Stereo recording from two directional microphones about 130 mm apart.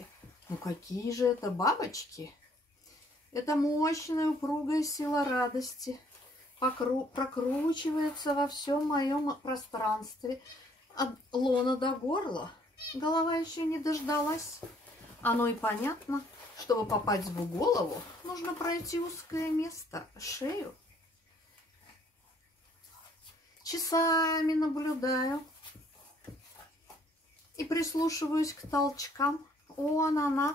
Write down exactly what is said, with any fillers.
Ну какие же это бабочки? Это мощная упругая сила радости покру... прокручивается во всем моем пространстве от лона до горла. Голова еще не дождалась. Оно и понятно. Чтобы попасть в голову, нужно пройти узкое место, шею. Часами наблюдаю и прислушиваюсь к толчкам. Он, она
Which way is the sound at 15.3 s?
15° left (ahead or behind).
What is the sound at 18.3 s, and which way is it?
Speech, 30° left (ahead or behind).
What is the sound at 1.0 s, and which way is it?
Speech, 25° left (ahead or behind).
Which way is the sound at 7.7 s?
35° left (ahead or behind).